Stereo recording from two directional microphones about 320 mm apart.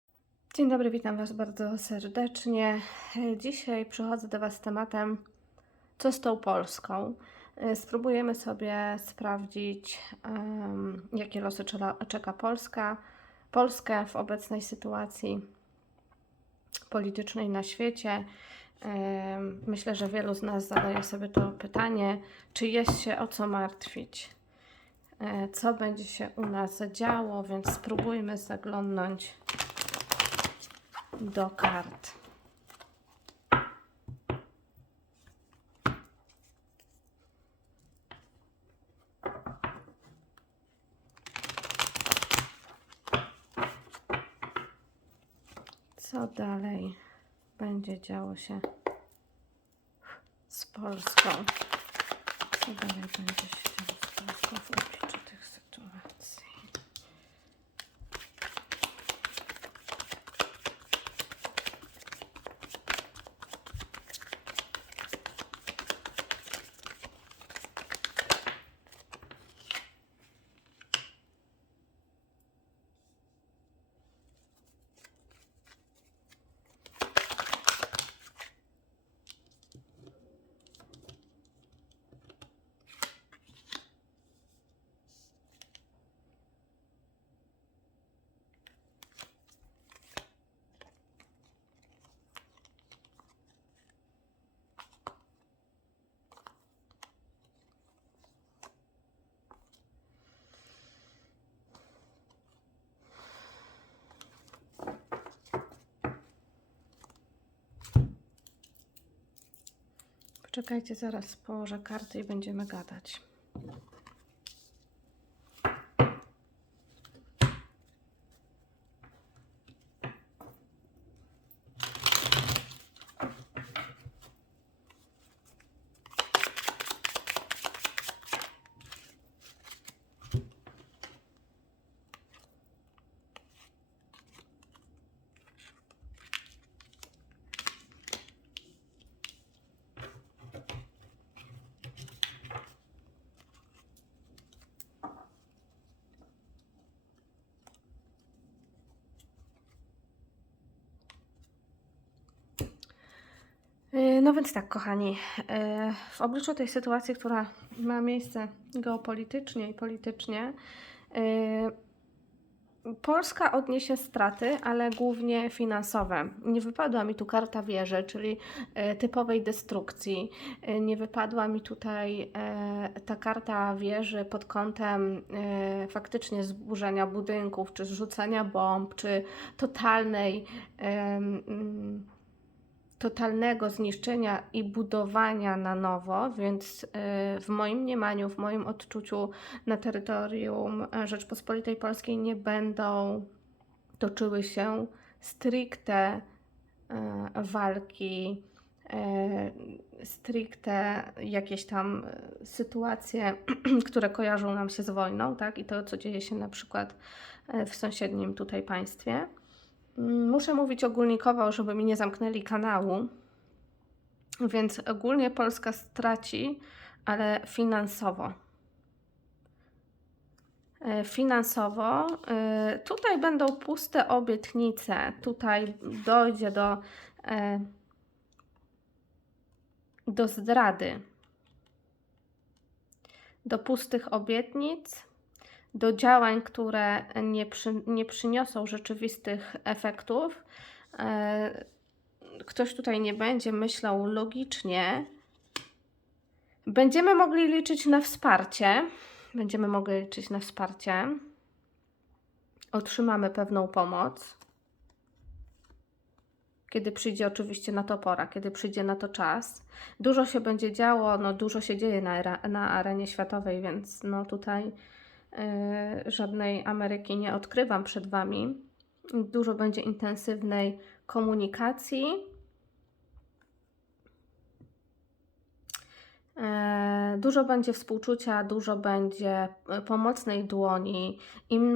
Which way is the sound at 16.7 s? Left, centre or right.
Centre.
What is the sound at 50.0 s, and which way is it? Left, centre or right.
Speech, centre.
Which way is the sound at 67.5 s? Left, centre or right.
Centre.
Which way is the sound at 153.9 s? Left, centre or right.
Centre.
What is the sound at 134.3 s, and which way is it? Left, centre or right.
Scissors, centre.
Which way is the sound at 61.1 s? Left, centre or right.
Centre.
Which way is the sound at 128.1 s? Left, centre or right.
Centre.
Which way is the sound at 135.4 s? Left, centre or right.
Centre.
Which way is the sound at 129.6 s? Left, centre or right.
Centre.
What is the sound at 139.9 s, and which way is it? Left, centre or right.
Wood, right.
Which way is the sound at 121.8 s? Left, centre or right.
Centre.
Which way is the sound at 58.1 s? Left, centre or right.
Centre.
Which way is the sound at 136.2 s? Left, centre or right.
Centre.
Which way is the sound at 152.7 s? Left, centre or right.
Centre.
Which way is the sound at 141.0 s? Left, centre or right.
Right.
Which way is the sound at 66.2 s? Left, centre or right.
Centre.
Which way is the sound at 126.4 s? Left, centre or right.
Centre.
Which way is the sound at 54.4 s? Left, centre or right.
Centre.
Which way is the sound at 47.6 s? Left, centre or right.
Centre.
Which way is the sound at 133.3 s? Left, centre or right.
Centre.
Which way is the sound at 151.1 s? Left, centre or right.
Centre.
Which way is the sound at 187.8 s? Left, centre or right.
Centre.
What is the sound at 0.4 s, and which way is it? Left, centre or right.
Speech, centre.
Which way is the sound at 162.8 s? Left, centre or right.
Centre.